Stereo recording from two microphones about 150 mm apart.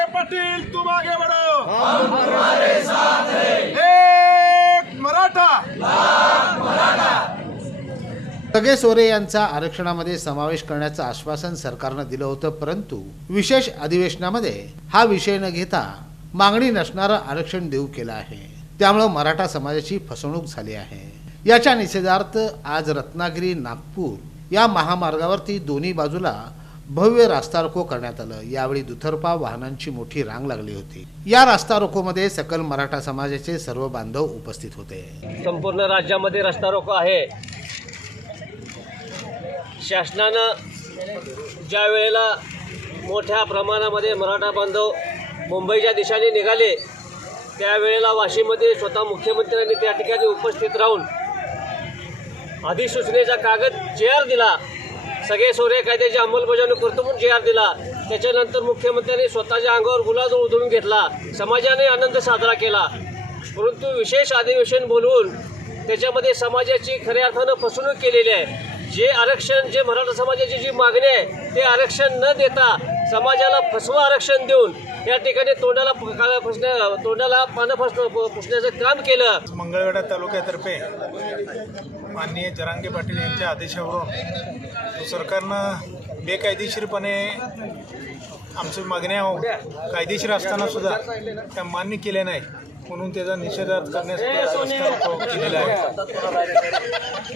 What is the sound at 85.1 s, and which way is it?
A man's voice, centre (ahead or behind).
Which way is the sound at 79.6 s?
5° right (ahead or behind).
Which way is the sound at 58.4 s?
40° right (ahead or behind).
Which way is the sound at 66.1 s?
40° right (ahead or behind).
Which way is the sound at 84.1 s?
90° left.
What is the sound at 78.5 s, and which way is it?
Speech, 30° right (ahead or behind).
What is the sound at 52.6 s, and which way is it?
A man's voice, 40° right (ahead or behind).